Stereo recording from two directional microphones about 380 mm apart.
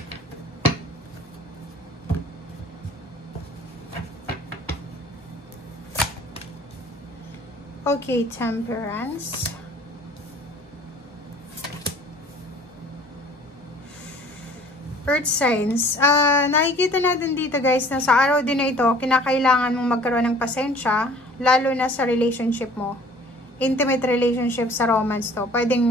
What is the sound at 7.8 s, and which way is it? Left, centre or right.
A woman's voice, centre.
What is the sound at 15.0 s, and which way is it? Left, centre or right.
A woman's voice, centre.